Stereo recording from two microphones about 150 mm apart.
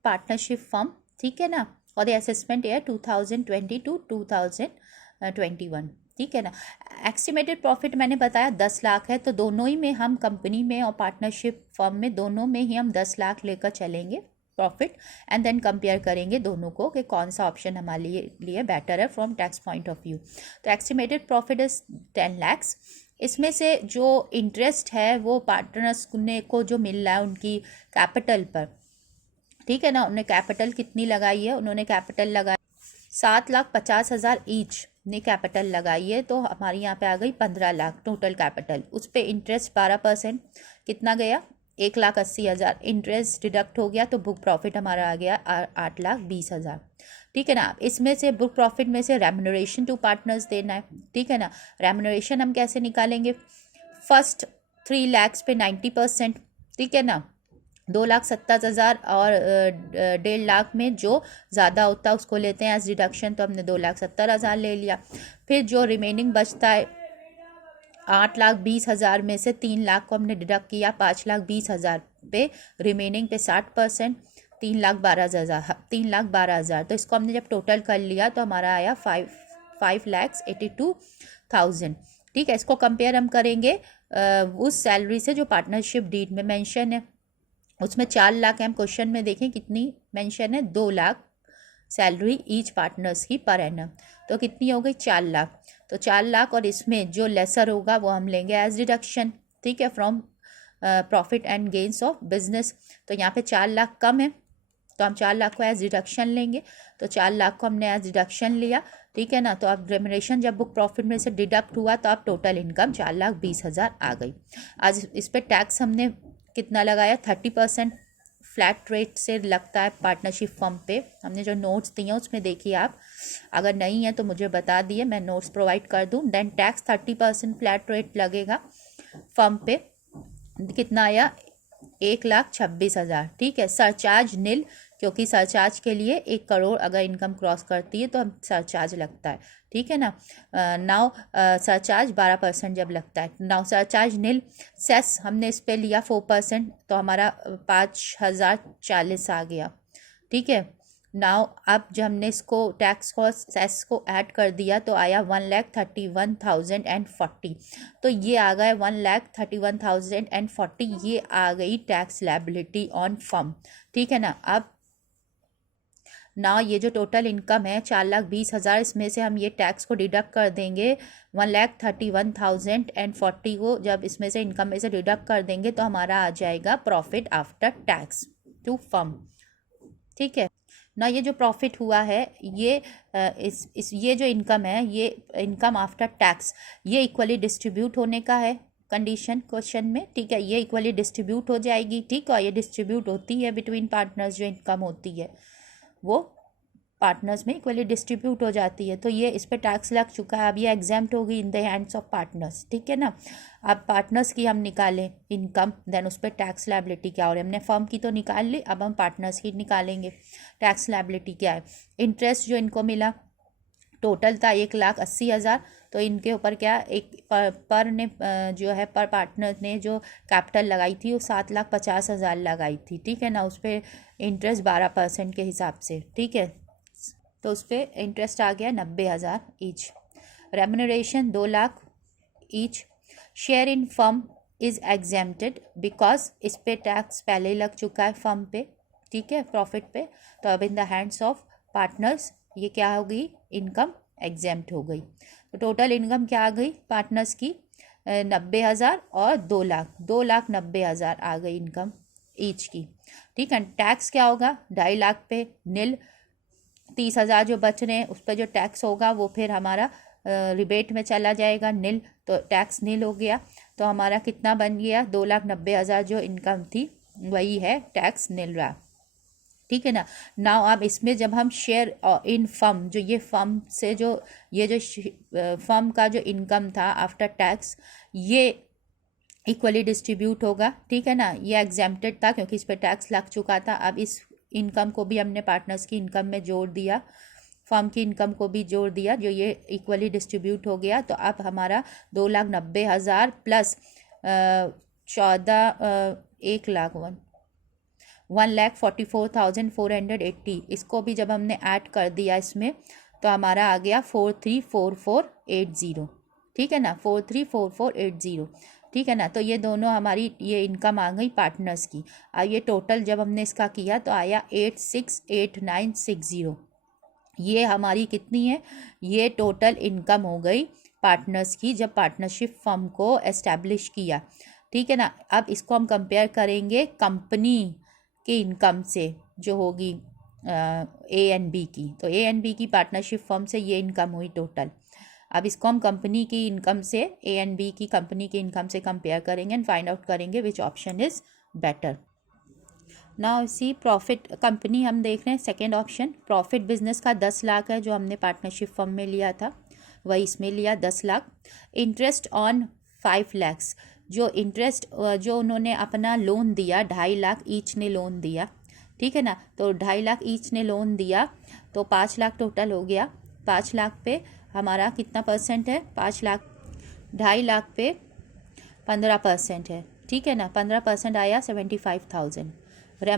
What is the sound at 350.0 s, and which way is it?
A woman's voice, 45° right (ahead or behind).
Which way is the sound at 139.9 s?
60° right (ahead or behind).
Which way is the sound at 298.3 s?
55° right (ahead or behind).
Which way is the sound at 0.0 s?
55° right (ahead or behind).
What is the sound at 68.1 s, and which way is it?
A woman's voice, 60° right (ahead or behind).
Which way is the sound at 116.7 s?
65° right (ahead or behind).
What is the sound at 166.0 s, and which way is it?
Speech, 55° right (ahead or behind).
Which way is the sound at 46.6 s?
60° right (ahead or behind).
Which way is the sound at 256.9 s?
50° right (ahead or behind).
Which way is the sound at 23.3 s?
50° right (ahead or behind).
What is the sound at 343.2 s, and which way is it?
Speech, 50° right (ahead or behind).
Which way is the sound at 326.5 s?
55° right (ahead or behind).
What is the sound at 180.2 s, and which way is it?
A woman's voice, 55° right (ahead or behind).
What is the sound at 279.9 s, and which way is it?
A woman's voice, 55° right (ahead or behind).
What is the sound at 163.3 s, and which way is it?
Speech, 55° right (ahead or behind).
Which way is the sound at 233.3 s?
50° right (ahead or behind).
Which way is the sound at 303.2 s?
55° right (ahead or behind).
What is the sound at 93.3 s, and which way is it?
A woman's voice, 60° right (ahead or behind).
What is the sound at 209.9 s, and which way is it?
A woman's voice, 55° right (ahead or behind).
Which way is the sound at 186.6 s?
50° right (ahead or behind).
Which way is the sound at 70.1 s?
60° right (ahead or behind).